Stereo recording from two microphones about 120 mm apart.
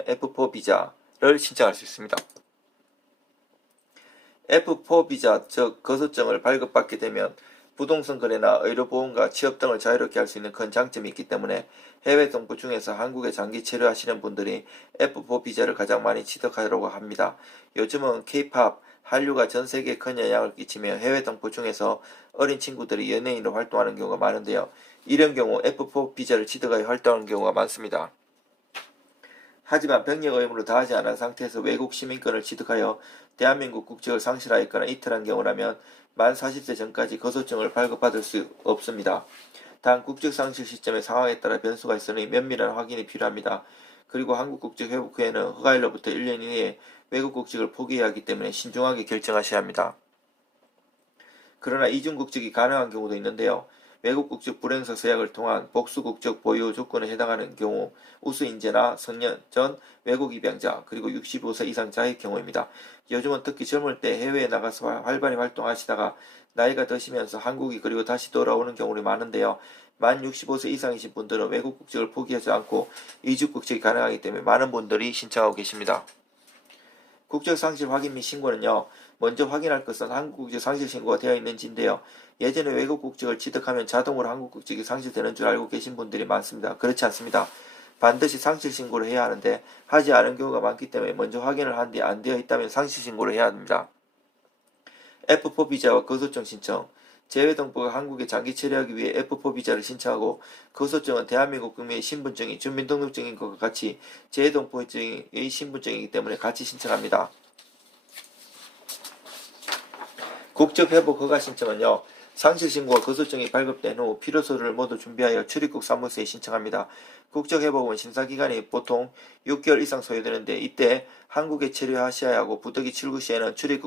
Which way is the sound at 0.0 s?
25° left (ahead or behind).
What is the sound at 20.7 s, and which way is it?
Speech, 25° left (ahead or behind).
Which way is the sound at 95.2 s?
30° left (ahead or behind).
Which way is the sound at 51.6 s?
30° left (ahead or behind).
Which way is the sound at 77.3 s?
35° left (ahead or behind).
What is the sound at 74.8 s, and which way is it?
Speech, 10° left (ahead or behind).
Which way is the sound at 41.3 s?
30° left (ahead or behind).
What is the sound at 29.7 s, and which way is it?
Speech, 30° left (ahead or behind).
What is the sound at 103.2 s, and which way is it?
Speech, 30° left (ahead or behind).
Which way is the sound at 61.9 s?
30° left (ahead or behind).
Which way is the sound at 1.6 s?
Centre (ahead or behind).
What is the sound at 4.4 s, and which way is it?
Speech, 30° left (ahead or behind).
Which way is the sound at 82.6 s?
30° left (ahead or behind).